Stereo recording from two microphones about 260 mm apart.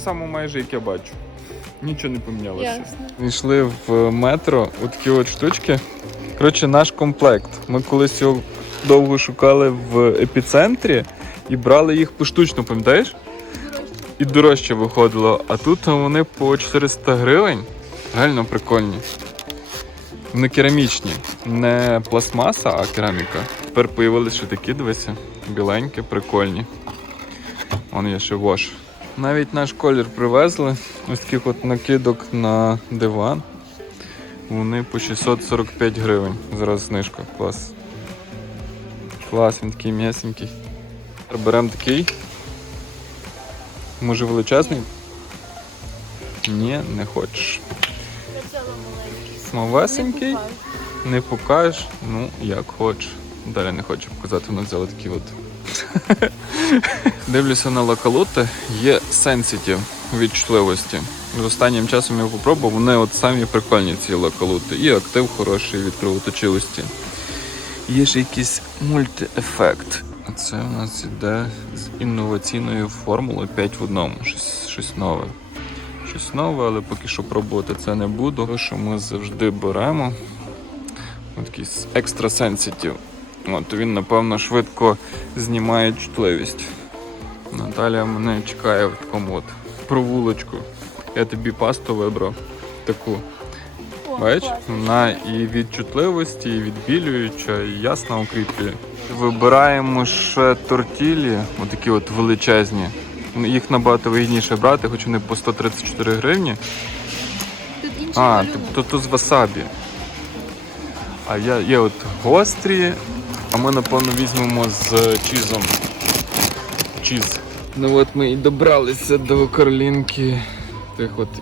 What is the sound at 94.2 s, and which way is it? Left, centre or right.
Speech, centre.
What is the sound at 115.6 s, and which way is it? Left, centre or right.
Vehicle, right.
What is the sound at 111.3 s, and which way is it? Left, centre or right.
Speech, centre.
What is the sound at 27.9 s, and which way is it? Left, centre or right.
Speech, centre.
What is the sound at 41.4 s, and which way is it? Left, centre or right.
Speech, centre.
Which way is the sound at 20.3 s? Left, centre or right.
Centre.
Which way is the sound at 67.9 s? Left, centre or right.
Centre.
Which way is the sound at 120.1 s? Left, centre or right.
Centre.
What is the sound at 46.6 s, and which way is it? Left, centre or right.
Speech, centre.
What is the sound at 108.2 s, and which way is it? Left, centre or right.
Speech, centre.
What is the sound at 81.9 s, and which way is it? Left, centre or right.
Speech, centre.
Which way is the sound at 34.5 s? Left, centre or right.
Centre.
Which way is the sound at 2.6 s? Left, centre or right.
Centre.